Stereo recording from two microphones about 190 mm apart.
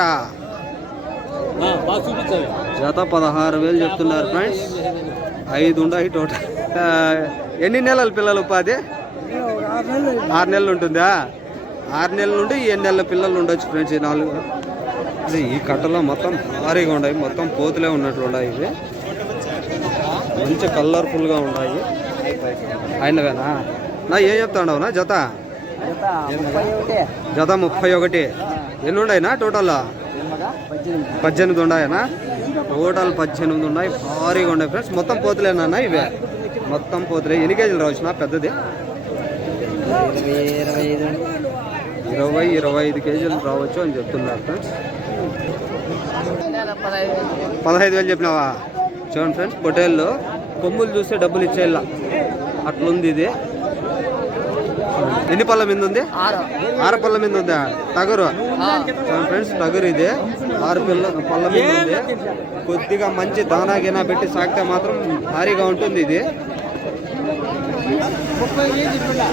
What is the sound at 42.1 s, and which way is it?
A man's voice, 5° left (ahead or behind).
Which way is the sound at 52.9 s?
Centre (ahead or behind).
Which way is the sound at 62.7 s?
Centre (ahead or behind).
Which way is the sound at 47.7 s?
5° left (ahead or behind).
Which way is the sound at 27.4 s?
Centre (ahead or behind).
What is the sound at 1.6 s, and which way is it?
Speech, 30° left (ahead or behind).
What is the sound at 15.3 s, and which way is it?
A man's voice, centre (ahead or behind).